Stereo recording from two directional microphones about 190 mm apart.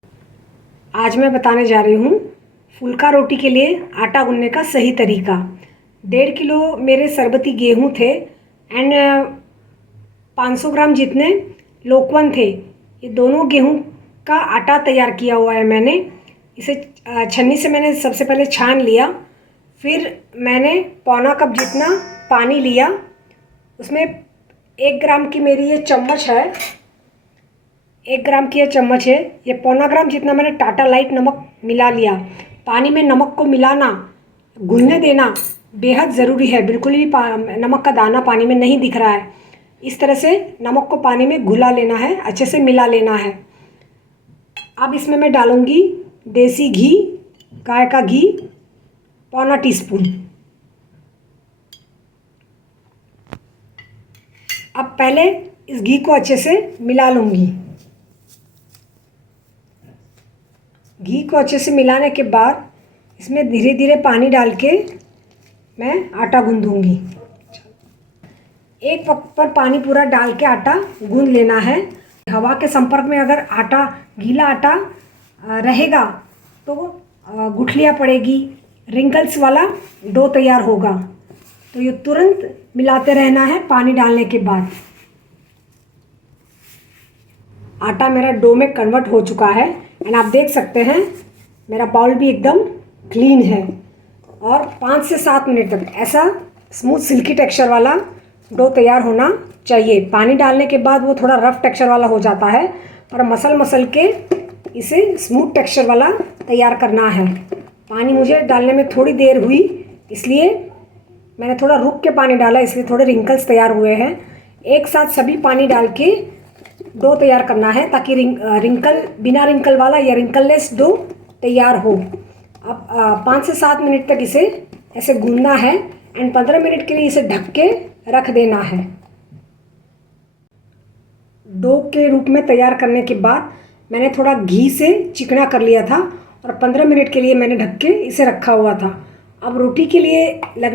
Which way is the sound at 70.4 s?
40° left (ahead or behind).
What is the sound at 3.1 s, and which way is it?
A woman's voice, 40° left (ahead or behind).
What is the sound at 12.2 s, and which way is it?
A woman's voice, 35° left (ahead or behind).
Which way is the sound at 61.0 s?
35° left (ahead or behind).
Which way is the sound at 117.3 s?
50° left (ahead or behind).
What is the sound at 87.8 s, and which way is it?
A woman's voice, 35° left (ahead or behind).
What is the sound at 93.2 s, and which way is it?
A woman's voice, 35° left (ahead or behind).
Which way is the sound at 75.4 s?
45° left (ahead or behind).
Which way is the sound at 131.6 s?
35° left (ahead or behind).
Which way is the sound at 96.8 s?
40° left (ahead or behind).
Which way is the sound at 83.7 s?
35° left (ahead or behind).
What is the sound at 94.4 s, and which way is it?
Speech, 45° left (ahead or behind).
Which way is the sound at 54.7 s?
35° left (ahead or behind).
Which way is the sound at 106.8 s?
55° left (ahead or behind).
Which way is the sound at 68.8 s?
35° left (ahead or behind).